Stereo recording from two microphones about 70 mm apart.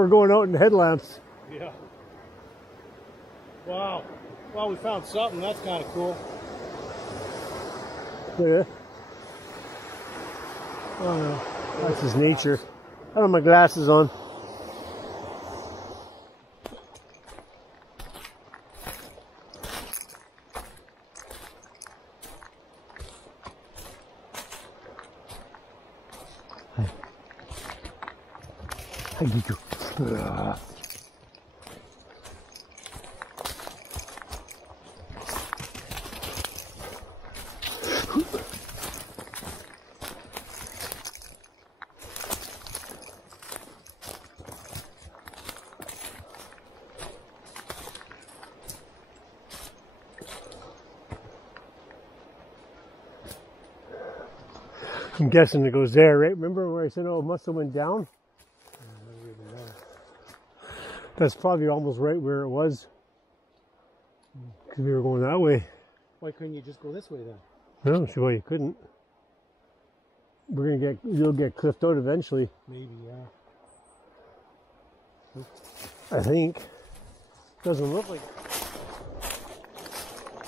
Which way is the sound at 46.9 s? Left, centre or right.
Centre.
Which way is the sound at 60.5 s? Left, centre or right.
Left.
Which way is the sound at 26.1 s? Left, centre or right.
Centre.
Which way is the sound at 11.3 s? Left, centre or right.
Left.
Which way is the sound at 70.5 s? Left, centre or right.
Left.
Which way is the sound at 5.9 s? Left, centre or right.
Left.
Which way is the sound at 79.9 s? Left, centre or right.
Centre.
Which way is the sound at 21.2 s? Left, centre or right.
Centre.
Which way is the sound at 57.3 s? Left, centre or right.
Left.